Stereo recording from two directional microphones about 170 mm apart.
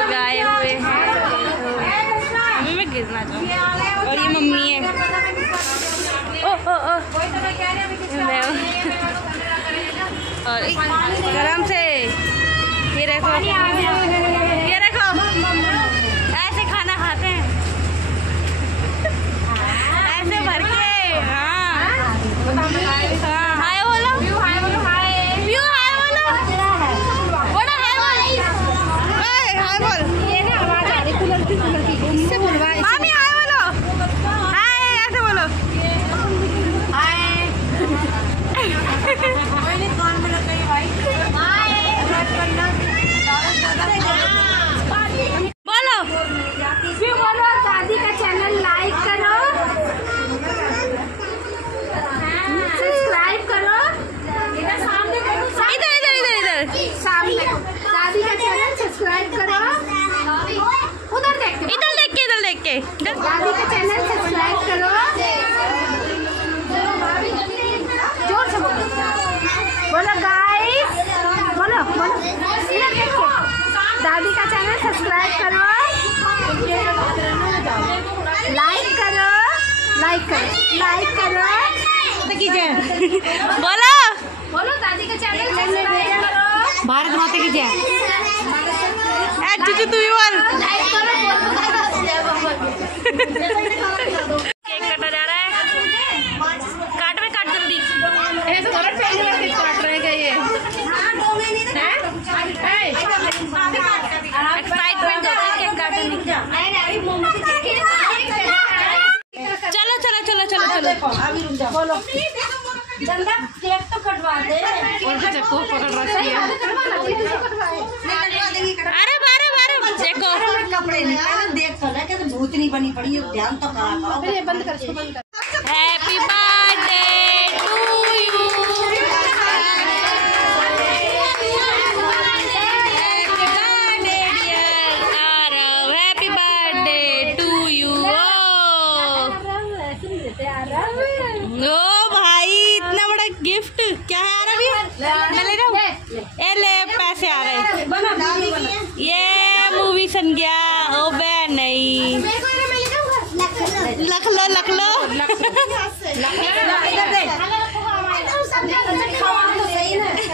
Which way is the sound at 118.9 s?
70° left (ahead or behind).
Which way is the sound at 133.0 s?
60° left (ahead or behind).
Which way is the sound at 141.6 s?
55° left (ahead or behind).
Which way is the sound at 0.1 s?
10° left (ahead or behind).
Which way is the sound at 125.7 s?
35° left (ahead or behind).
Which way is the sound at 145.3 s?
65° left (ahead or behind).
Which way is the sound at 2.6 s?
40° left (ahead or behind).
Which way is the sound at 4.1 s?
55° left (ahead or behind).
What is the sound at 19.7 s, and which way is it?
Hubbub, 15° left (ahead or behind).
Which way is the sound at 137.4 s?
50° left (ahead or behind).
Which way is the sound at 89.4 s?
Centre (ahead or behind).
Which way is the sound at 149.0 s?
40° left (ahead or behind).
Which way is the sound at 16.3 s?
10° left (ahead or behind).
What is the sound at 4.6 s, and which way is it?
Music, 30° left (ahead or behind).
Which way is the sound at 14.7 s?
10° left (ahead or behind).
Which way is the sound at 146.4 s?
40° left (ahead or behind).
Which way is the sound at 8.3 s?
5° left (ahead or behind).